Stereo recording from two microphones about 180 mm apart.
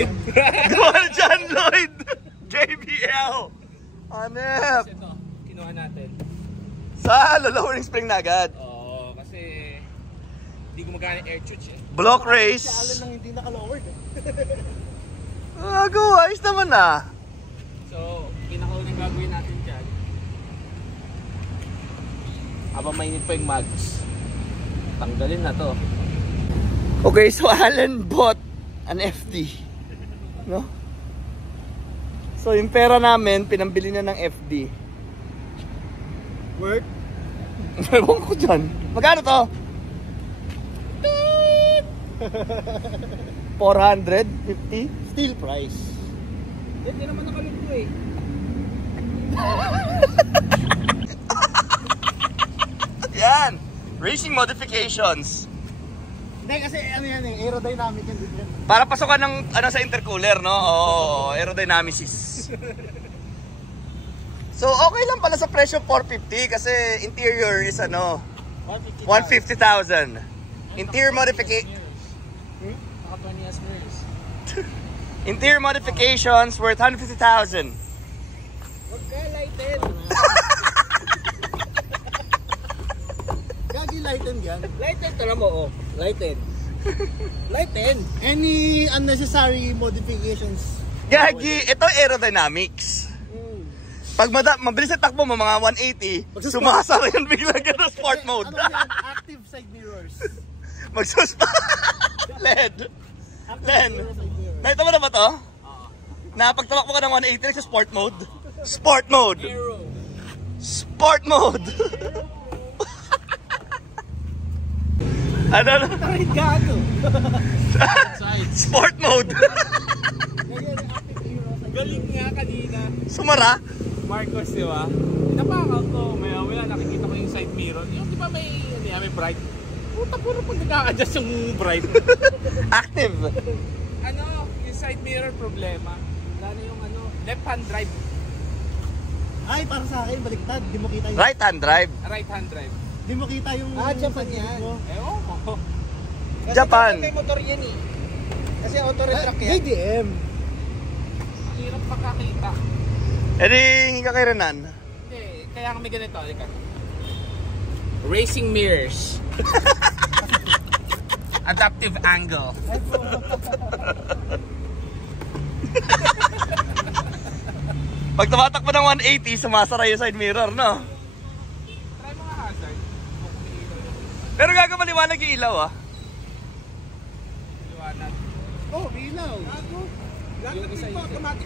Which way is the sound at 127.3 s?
35° left (ahead or behind).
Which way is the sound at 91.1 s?
10° left (ahead or behind).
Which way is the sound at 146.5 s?
15° left (ahead or behind).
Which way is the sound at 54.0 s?
5° left (ahead or behind).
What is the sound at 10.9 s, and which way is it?
Speech, 60° left (ahead or behind).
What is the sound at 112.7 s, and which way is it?
Chicken, centre (ahead or behind).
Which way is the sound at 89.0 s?
40° right (ahead or behind).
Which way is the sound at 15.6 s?
10° left (ahead or behind).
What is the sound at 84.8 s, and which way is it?
Speech, 55° right (ahead or behind).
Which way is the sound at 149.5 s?
25° right (ahead or behind).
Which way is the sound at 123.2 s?
20° left (ahead or behind).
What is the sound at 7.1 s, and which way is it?
Speech, 10° left (ahead or behind).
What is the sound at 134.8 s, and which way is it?
Vehicle, 55° left (ahead or behind).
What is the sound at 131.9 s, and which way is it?
Speech, 15° left (ahead or behind).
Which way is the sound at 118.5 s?
10° left (ahead or behind).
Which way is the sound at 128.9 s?
25° left (ahead or behind).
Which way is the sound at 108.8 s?
15° left (ahead or behind).